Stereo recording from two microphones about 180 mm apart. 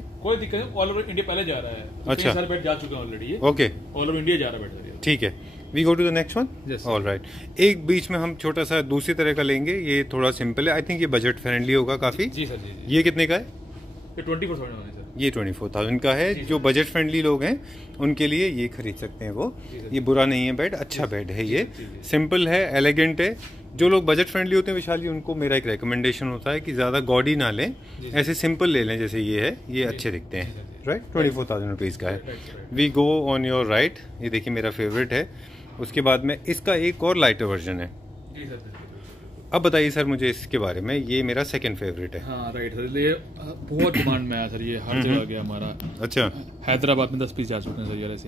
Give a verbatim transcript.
कोई दिक्कत नहीं, ऑल ओवर इंडिया पहले जा रहा है। अच्छा, सारे बेड जा चुके हैं already. Okay, all over India जा रहा है बेड। ठीक है, we go to the next one. All right, एक बीच में हम छोटा सा दूसरी तरह का लेंगे, ये थोड़ा सिंपल है, आई थिंक ये बजट फ्रेंडली होगा काफी। जी सर जी। ये कितने का है? ये ट्वेंटी फोर थाउजेंड है सर। ये ट्वेंटी फोर थाउजेंड का है। जो बजट फ्रेंडली लोग हैं उनके लिए ये खरीद सकते हैं वो। ये बुरा नहीं है बेड, अच्छा बेड है, ये सिंपल है, एलिगेंट है। जो लोग बजट फ्रेंडली होते हैं विशाल जी, उनको मेरा एक रिकमेंडेशन होता है कि ज़्यादा गॉडी ना लें, ऐसे सिंपल ले लें जैसे ये है, ये अच्छे दिखते हैं। Right, twenty four thousand rupees का है। We go on your right, ये देखिए मेरा फेवरेट है। उसके बाद में इसका एक और लाइटर वर्जन है। जी सर। अब बताइए सर मुझे इसके बारे में, ये मेरा सेकंड फेवरेट है। हाँ राइट सर, ये बहुत डिमांड में आया सर, ये हर जगह गया हमारा। अच्छा, हैदराबाद में दस पीस जा चुके हैं सर।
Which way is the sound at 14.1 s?
55° left (ahead or behind).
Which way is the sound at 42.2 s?
65° right (ahead or behind).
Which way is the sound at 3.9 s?
45° left (ahead or behind).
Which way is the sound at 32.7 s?
Centre (ahead or behind).